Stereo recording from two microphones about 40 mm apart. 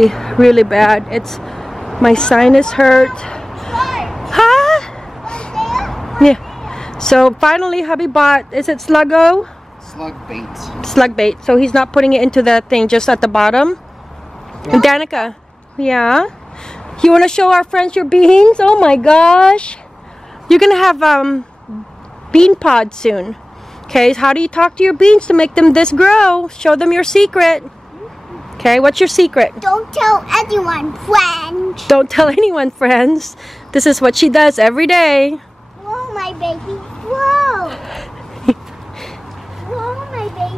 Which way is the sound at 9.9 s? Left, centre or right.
Centre.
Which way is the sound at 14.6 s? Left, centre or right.
Centre.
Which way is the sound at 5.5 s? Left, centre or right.
Centre.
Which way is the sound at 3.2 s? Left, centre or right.
Left.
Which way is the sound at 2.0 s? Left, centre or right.
Centre.